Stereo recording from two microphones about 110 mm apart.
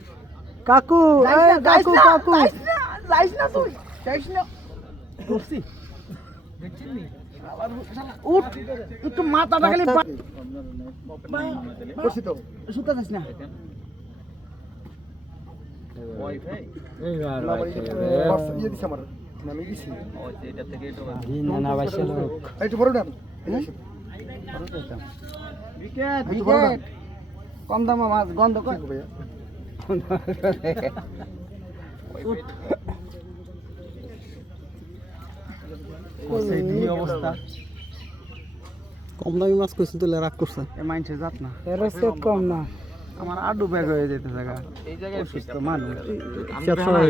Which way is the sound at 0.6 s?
25° right (ahead or behind).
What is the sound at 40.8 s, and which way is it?
Speech, 25° right (ahead or behind).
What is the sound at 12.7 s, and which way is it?
Speech, 40° right (ahead or behind).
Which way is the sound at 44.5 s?
Centre (ahead or behind).